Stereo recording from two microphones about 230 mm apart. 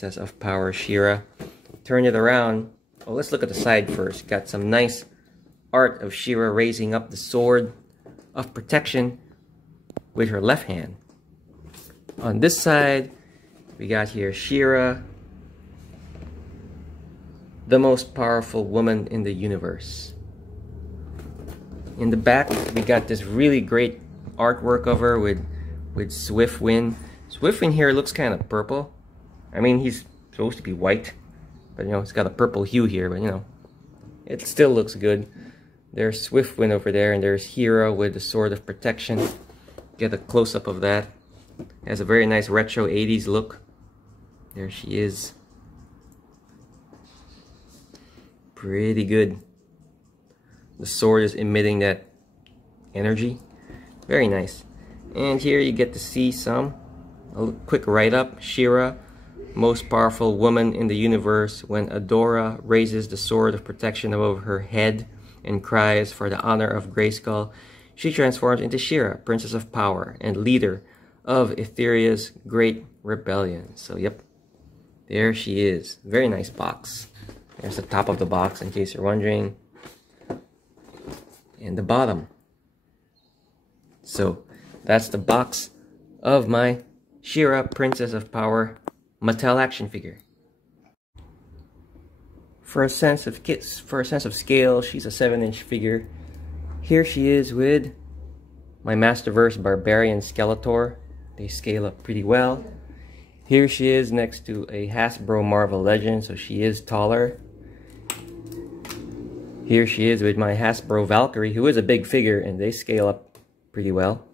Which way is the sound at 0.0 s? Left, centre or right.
Centre.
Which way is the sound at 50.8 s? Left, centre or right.
Centre.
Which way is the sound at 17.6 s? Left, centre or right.
Centre.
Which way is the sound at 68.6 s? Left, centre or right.
Centre.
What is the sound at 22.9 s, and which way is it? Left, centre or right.
Speech, centre.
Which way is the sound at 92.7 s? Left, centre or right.
Centre.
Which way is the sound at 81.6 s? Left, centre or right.
Centre.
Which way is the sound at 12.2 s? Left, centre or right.
Centre.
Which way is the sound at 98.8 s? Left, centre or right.
Centre.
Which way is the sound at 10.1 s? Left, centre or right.
Centre.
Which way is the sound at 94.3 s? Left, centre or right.
Centre.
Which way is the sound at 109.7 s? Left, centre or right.
Centre.